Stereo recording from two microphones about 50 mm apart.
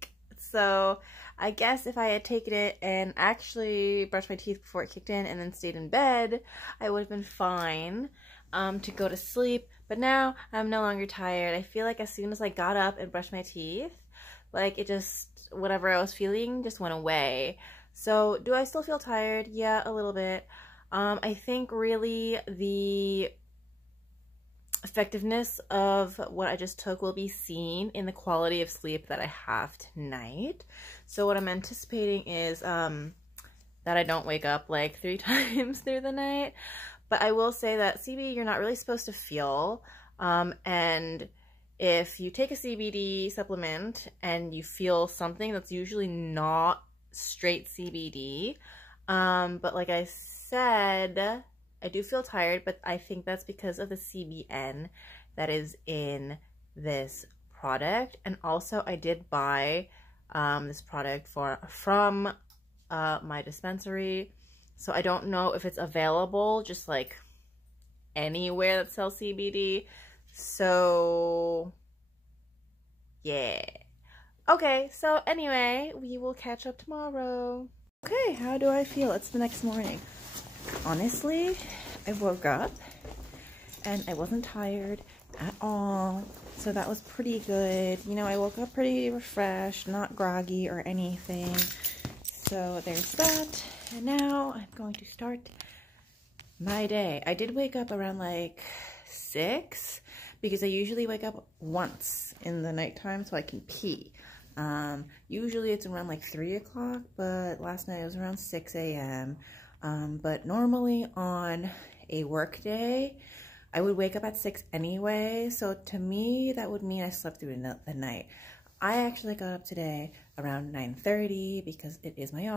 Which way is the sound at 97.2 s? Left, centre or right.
Left.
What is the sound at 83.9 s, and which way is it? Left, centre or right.
Speech, left.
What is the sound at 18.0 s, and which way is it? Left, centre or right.
Speech, left.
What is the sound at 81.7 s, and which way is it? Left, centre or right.
Speech, centre.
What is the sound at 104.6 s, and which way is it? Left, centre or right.
Speech, left.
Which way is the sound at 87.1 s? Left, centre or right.
Left.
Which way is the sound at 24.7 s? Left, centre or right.
Left.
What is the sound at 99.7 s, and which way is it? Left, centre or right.
A woman's voice, left.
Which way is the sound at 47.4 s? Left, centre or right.
Left.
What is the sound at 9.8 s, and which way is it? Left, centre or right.
Speech, left.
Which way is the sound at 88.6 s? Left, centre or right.
Centre.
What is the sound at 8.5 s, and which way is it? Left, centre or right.
Speech, centre.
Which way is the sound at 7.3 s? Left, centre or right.
Left.